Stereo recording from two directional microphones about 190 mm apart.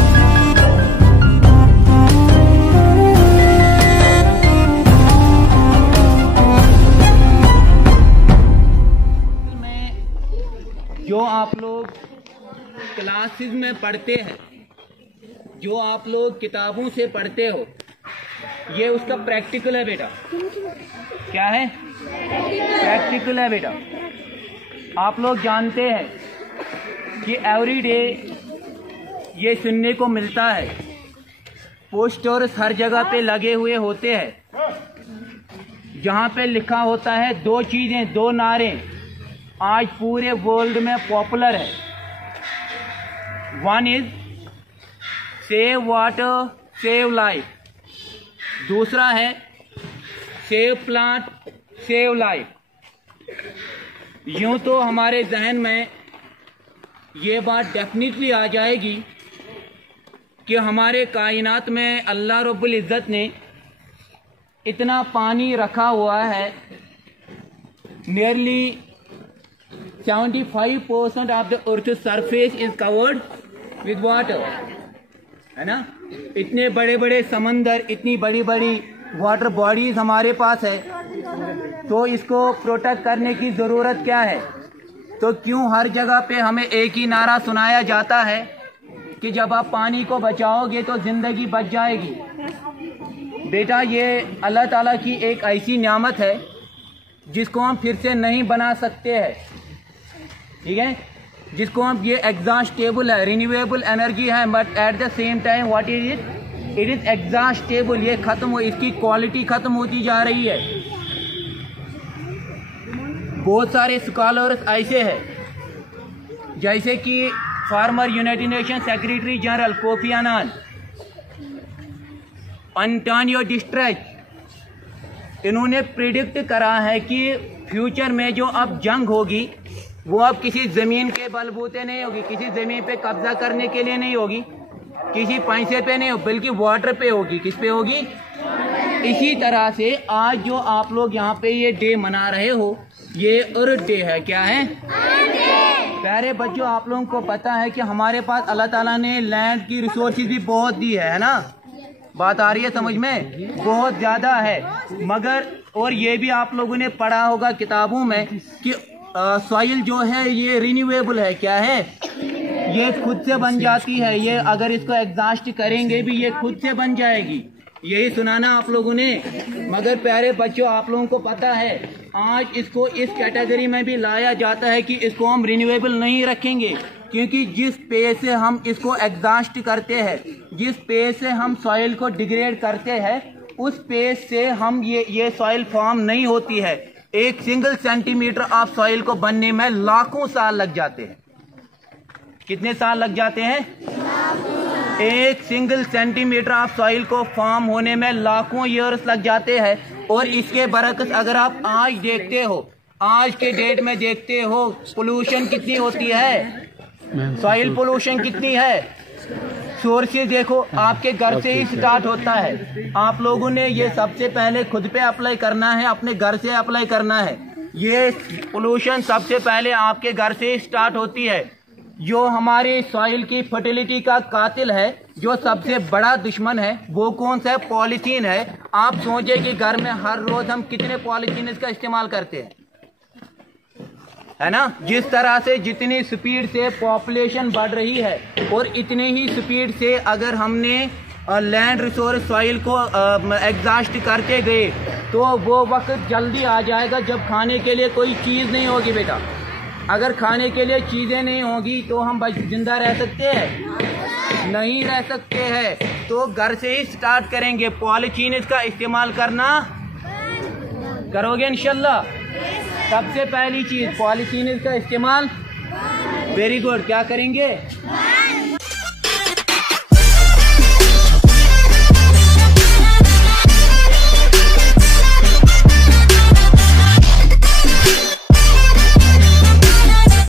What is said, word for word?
जो आप लोग क्लासेस में पढ़ते हैं, जो आप लोग किताबों से पढ़ते हो, ये उसका प्रैक्टिकल है बेटा। क्या है? प्रैक्टिकल है बेटा। आप लोग जानते हैं कि एवरी डे ये सुनने को मिलता है, पोस्टर्स हर जगह पे लगे हुए होते हैं जहाँ पे लिखा होता है दो चीज़ें, दो नारे आज पूरे वर्ल्ड में पॉपुलर है। One is save water save life, दूसरा है सेव प्लांट सेव लाइफ। यूँ तो हमारे जहन में ये बात डेफिनेटली आ जाएगी कि हमारे कायनात में अल्लाह रब्बुल इज़्ज़त ने इतना पानी रखा हुआ है, nearly seventy-five percent of the earth's surface is covered with water, है ना। इतने बड़े बड़े समंदर, इतनी बड़ी बड़ी वाटर बॉडीज हमारे पास है, तो इसको प्रोटेक्ट करने की ज़रूरत क्या है? तो क्यों हर जगह पे हमें एक ही नारा सुनाया जाता है कि जब आप पानी को बचाओगे तो ज़िंदगी बच जाएगी? बेटा, ये अल्लाह ताला की एक ऐसी नियामत है जिसको हम फिर से नहीं बना सकते हैं, ठीक है, जिसको हम, ये एग्जॉस्टेबल है, रिन्यूएबल एनर्जी है, but at the same time what is it? It is exhaustible. ये ख़त्म हो, इसकी क्वालिटी ख़त्म होती जा रही है। बहुत सारे स्कॉलर्स ऐसे हैं, जैसे कि farmer United nation secretary general Kofi Annan, Antonio Guterres, इन्होंने प्रिडिक्ट करा है कि फ्यूचर में जो अब जंग होगी वो अब किसी ज़मीन के बलबूते नहीं होगी, किसी ज़मीन पे कब्जा करने के लिए नहीं होगी, किसी पैसे पे नहीं होगी, बल्कि वाटर पे होगी। किस पे होगी? इसी तरह से आज जो आप लोग यहाँ पे ये डे मना रहे हो, ये अर्थ डे है। क्या है? प्यारे बच्चों, आप लोगों को पता है कि हमारे पास अल्लाह ताला ने लैंड की रिसोर्सेज भी बहुत दी है, है ना। बात आ रही है समझ में? बहुत ज़्यादा है, मगर और ये भी आप लोगों ने पढ़ा होगा किताबों में कि सॉइल जो है ये रिन्यूएबल है। क्या है? ये खुद से बन जाती है, ये अगर इसको एग्जॉस्ट करेंगे भी ये खुद से बन जाएगी। यही सुनाना आप लोगों ने। मगर प्यारे बच्चों, आप लोगों को पता है आज इसको इस कैटेगरी में भी लाया जाता है कि इसको हम रिन्यूएबल नहीं रखेंगे, क्योंकि जिस पेज से हम इसको एग्जॉस्ट करते हैं, जिस पेज से हम सॉइल को डिग्रेड करते हैं, उस पेज से हम ये ये सॉइल फॉर्म नहीं होती है। एक सिंगल सेंटीमीटर ऑफ सॉइल को बनने में लाखों साल लग जाते हैं। कितने साल लग जाते हैं? एक सिंगल सेंटीमीटर ऑफ सॉइल को फॉर्म होने में लाखों ईयर्स लग जाते हैं। और इसके बरक्स अगर आप आज देखते हो, आज के डेट में देखते हो, पोल्यूशन कितनी होती है, सॉइल पोल्यूशन कितनी है। सोर्सेज देखो, आपके घर से ही स्टार्ट होता है। आप लोगों ने ये सबसे पहले खुद पे अप्लाई करना है, अपने घर से अप्लाई करना है। ये पोल्यूशन सबसे पहले आपके घर से ही स्टार्ट होती है। जो हमारी सॉइल की फर्टिलिटी का कातिल है, जो सबसे बड़ा दुश्मन है, वो कौन सा है? पॉलीथीन है। आप सोचे कि घर में हर रोज हम कितने पॉलीथीन इसका इस्तेमाल करते हैं, है ना। जिस तरह से जितनी स्पीड से पॉपुलेशन बढ़ रही है और इतनी ही स्पीड से अगर हमने लैंड रिसोर्स सॉइल को एग्जॉस्ट करते गए तो वो वक्त जल्दी आ जाएगा जब खाने के लिए कोई चीज़ नहीं होगी बेटा। अगर खाने के लिए चीज़ें नहीं होगी तो हम जिंदा रह सकते हैं? नहीं रह सकते हैं। तो घर से ही स्टार्ट करेंगे। पॉलीथीन इसका इस्तेमाल करना करोगे इंशाल्लाह। सबसे पहली चीज पॉलीथीन का इस्तेमाल, वेरी गुड, क्या करेंगे?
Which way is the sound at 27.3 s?
10° right (ahead or behind).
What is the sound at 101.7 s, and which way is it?
A man's voice, 15° right (ahead or behind).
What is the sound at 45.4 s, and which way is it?
A man's voice, 10° right (ahead or behind).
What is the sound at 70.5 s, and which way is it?
Speech, 30° right (ahead or behind).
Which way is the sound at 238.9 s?
25° left (ahead or behind).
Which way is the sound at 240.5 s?
15° left (ahead or behind).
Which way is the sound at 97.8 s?
25° right (ahead or behind).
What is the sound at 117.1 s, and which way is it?
A man's voice, 20° right (ahead or behind).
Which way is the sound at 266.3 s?
10° left (ahead or behind).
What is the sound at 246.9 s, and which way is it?
A man's voice, 30° left (ahead or behind).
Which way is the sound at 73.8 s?
70° right (ahead or behind).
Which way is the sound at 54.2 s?
35° right (ahead or behind).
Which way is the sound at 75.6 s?
65° right (ahead or behind).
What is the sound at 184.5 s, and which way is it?
A woman's voice, 10° right (ahead or behind).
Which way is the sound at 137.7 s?
30° right (ahead or behind).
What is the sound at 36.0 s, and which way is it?
A man's voice, 10° right (ahead or behind).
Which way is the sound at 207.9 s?
45° right (ahead or behind).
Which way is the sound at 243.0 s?
10° left (ahead or behind).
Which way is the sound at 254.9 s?
20° left (ahead or behind).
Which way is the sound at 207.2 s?
20° right (ahead or behind).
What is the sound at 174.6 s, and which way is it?
A man's voice, 85° right.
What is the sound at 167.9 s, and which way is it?
A man's voice, 65° right (ahead or behind).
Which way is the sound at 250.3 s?
30° left (ahead or behind).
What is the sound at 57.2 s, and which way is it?
Speech, 60° right (ahead or behind).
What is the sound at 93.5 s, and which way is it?
A man's voice, 15° right (ahead or behind).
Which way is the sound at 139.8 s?
50° right (ahead or behind).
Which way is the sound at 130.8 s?
15° right (ahead or behind).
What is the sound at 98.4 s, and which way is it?
A man's voice, 5° right (ahead or behind).